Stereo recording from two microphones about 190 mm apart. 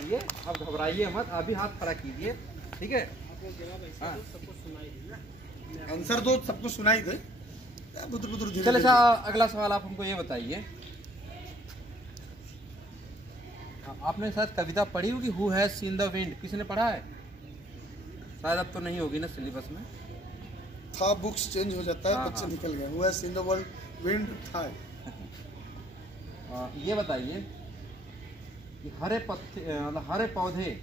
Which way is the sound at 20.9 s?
35° left (ahead or behind).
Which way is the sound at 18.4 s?
10° right (ahead or behind).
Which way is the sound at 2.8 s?
50° left (ahead or behind).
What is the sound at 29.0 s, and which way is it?
Speech, 15° right (ahead or behind).